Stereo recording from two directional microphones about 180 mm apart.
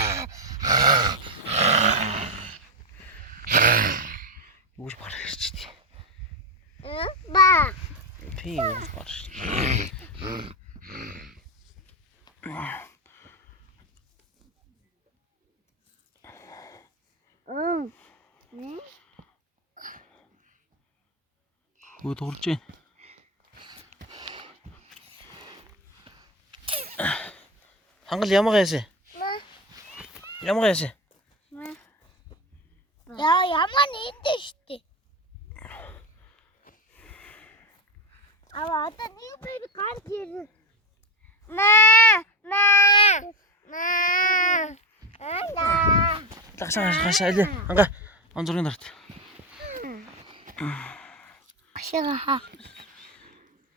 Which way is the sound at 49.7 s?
50° right (ahead or behind).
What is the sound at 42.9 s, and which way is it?
Babbling, 35° left (ahead or behind).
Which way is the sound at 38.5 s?
25° left (ahead or behind).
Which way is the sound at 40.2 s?
5° left (ahead or behind).